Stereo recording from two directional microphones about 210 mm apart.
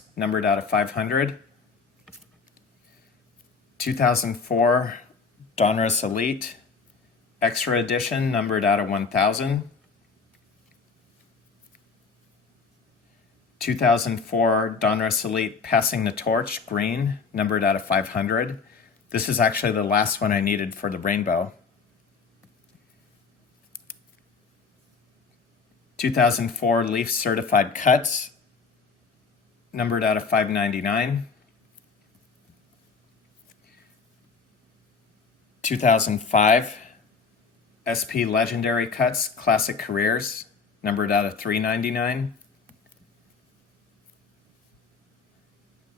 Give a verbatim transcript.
numbered out of five hundred. two thousand four Donruss Elite Extra Edition, numbered out of one thousand. two thousand four Donruss Elite Passing the Torch Green, numbered out of five hundred. This is actually the last one I needed for the rainbow. two thousand four Leaf Certified Cuts, numbered out of five ninety-nine. two thousand five S P Legendary Cuts Classic Careers, numbered out of three ninety-nine.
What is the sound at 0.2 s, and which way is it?
Speech, 45° left (ahead or behind).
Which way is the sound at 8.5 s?
Centre (ahead or behind).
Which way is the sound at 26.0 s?
50° left (ahead or behind).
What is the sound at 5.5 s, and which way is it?
Speech, 30° left (ahead or behind).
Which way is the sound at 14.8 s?
50° left (ahead or behind).